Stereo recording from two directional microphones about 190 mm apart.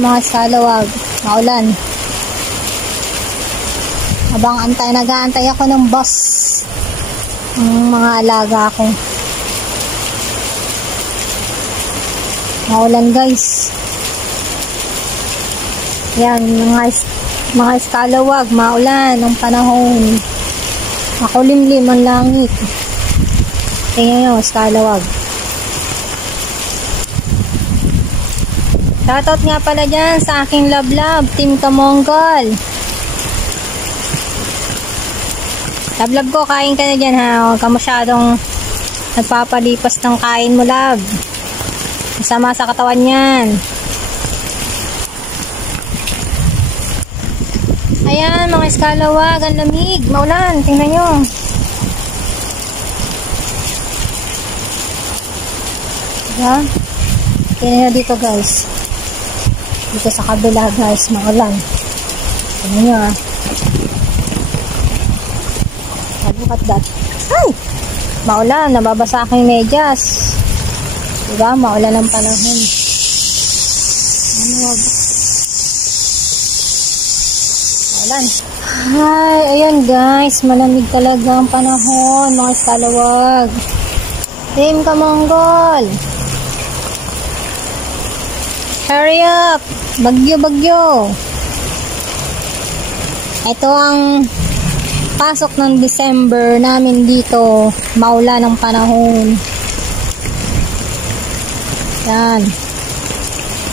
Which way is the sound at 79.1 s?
20° right (ahead or behind).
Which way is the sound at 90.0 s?
25° right (ahead or behind).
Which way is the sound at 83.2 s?
45° right (ahead or behind).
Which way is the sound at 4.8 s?
15° right (ahead or behind).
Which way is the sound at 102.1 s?
25° right (ahead or behind).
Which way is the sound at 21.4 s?
15° right (ahead or behind).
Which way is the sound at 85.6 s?
35° right (ahead or behind).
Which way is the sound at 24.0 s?
20° right (ahead or behind).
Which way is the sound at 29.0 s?
5° right (ahead or behind).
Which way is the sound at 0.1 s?
15° right (ahead or behind).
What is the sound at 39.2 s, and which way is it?
Speech, 5° right (ahead or behind).